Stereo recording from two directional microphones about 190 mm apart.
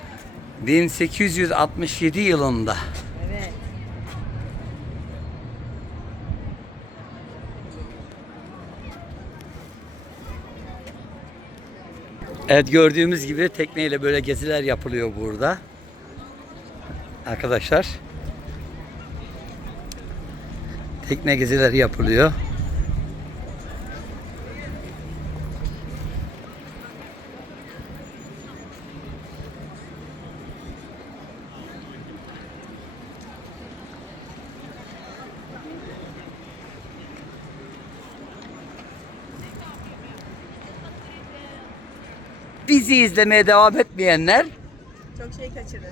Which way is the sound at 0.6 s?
Centre (ahead or behind).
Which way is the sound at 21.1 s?
20° right (ahead or behind).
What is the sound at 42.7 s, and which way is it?
Speech, 10° left (ahead or behind).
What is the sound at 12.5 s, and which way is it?
Speech, 5° right (ahead or behind).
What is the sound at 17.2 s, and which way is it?
Speech, centre (ahead or behind).